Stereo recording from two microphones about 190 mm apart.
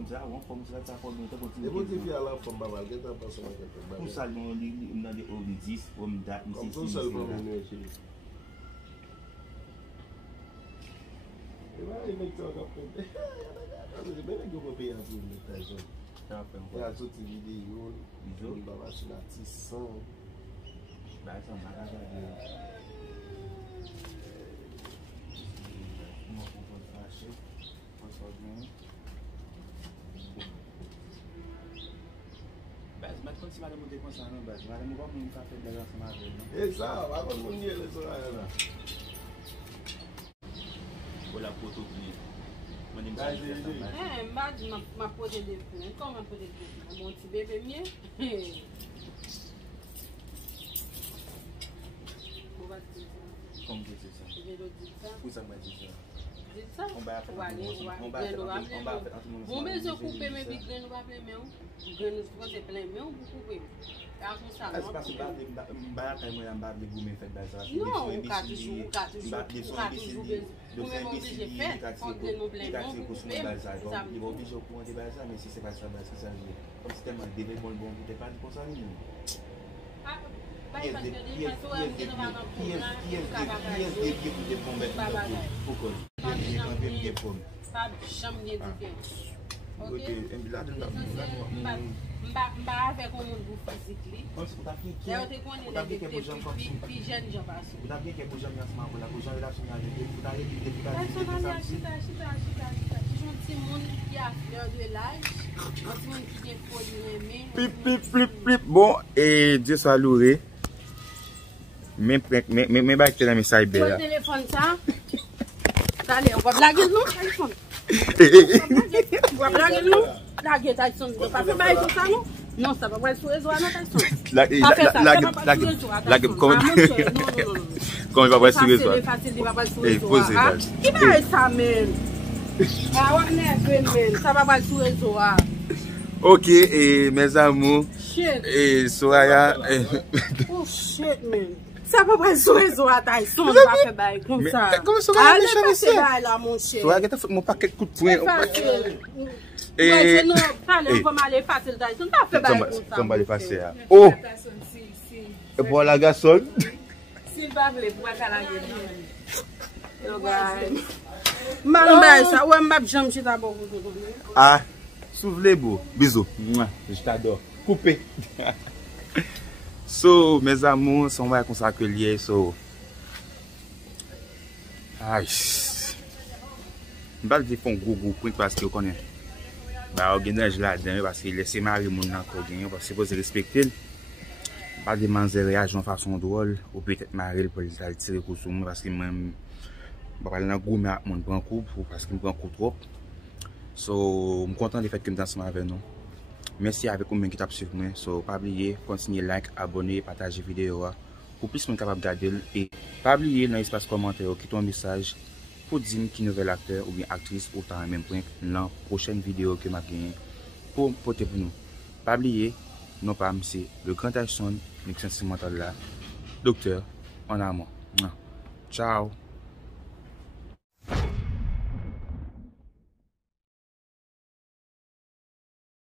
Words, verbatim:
On comme ça, ça forme de continuer. Et vous dites à la femme, maman, qu'est-ce que tu penses que tu as? Pour ça, on dit dans des hauts dix, comme date, comme tout seul pour venir chez lui. Et là, il met ça en fait. Je vais aller au pays à vous, mais t'as il y a d'autres vidéos, il y a machine à tissant. Bah, ça m'a regardé. Comment on peut fâcher? On s'en vient. Bah, je m'attends que si madame me déconseille, bah, je vais aller me voir mon café de l'ensemble avec. Et ça, va pas me nier les oreilles là. Pour la photo prise. Eh, m'a dit ma pote de plainte. Comment ma pote de plainte? Mon petit bébé mien. On va dire ça. Comment tu dis ça? Je vais le dire ça. Où ça m'a dit ça? Dis ça? On va faire un on va faire un bon, mais je coupe mes big graines, on va appeler mes ou. Graines, c'est plein, mais on peut couper. Est-ce que tu vas me gommer fait bazar? Non, on va toujours, on va toujours, on va toujours pour même obligé faire, on donne nos blés, on va il va obliger au courant des bazar, mais si c'est pas ça, c'est ça. Comme si tellement des bon bon, tu n'es pas pour ça. Ah, parce que des fois, on est dans un programme, qui est dédié pour des bombes pour cause. Pas de chambre de différence. Ok, mba avec un monde physique. Comme si vous avez quelque chose comme ça. Puis jeune gens passent. Vous avez quelque chose comme ça pour la gens relation avec vous avez des députés. Chita, chita, chita, chita. Un petit monde qui a fleur de l'âge, un petit monde qui est fort de l'aimer. Pip, pip, pip, pip. Bon, et Dieu soit loué. Mais mais mais mais bah que dans mes sailles belles. Le téléphone ça. Allez, on va blaguer non téléphone. On va blaguer non. Blaguer Tyson, on pas faire bail sur ça non. Non, ça va pas sur réseau non Tyson. La la la la comment comment il va pas sur réseau. C'est facile, il va pas sur réseau. Qui va ça même? Ah ouais, mais ça va pas sur réseau. OK, et mes amours. Et Soraya. Oh shit man. Ça va pas sur réseau à Tyson, on va faire bail comme ça. Comment ça va me faire bail là mon cher? Toi, tu fait mon paquet de coups de poing. Et non, allez, on va aller facile Tyson, pas faire bail comme ça. On va aller passer. Oh. Et pour la garçon. Si pas veut pour la gueule. Yo gars. Maman ça, ouais m'a jambe chez d'abord. Ah, soufflez beau. Bisous. Je t'adore. Coupé. So, mes amours, on va consacrer lié, so. Aïe. Je vais dire un gros gros point parce que vous connaissez. Bah, organisez là-dedans parce que laissez marier mon encore gagner parce que vous respectez. Pas de manger réagir de façon drôle ou peut-être marier pour le tirer coup sur moi parce que même je vais aller dans le groupe mais je prends un coup parce que je prends un coup trop. So, je suis content du fait que je suis avec nous. Merci avec vous qui t'a suivi. So, pas oublier, continuez like, abonner, partager la vidéo pour plus de capable de regarder et pas oublier dans l'espace commentaire quitter un message pour dire qui nouvel acteur ou bien actrice ou dans le même point dans la prochaine vidéo que m'a gagné pour porter pour nous. Pas oublier, non pas c'est le grand Tyson, le sentimental là, docteur en amour. Ciao.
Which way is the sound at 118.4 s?
10° right (ahead or behind).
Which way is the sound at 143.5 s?
Centre (ahead or behind).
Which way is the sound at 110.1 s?
5° right (ahead or behind).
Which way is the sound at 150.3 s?
Centre (ahead or behind).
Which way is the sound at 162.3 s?
5° right (ahead or behind).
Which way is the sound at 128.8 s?
15° left (ahead or behind).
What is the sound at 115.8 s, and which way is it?
Speech, centre (ahead or behind).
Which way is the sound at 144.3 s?
10° left (ahead or behind).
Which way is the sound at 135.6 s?
15° right (ahead or behind).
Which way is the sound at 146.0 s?
15° left (ahead or behind).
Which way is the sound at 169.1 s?
5° left (ahead or behind).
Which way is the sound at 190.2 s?
5° left (ahead or behind).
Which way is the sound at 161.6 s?
20° right (ahead or behind).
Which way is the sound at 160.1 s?
15° left (ahead or behind).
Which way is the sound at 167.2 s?
45° left (ahead or behind).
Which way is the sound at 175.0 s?
Centre (ahead or behind).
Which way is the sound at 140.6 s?
15° left (ahead or behind).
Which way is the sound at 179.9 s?
Centre (ahead or behind).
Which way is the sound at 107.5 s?
20° left (ahead or behind).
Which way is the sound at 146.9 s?
5° left (ahead or behind).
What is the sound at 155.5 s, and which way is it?
Speech, centre (ahead or behind).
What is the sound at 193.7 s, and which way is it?
Speech, 5° left (ahead or behind).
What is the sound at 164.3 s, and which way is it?
Speech, 15° left (ahead or behind).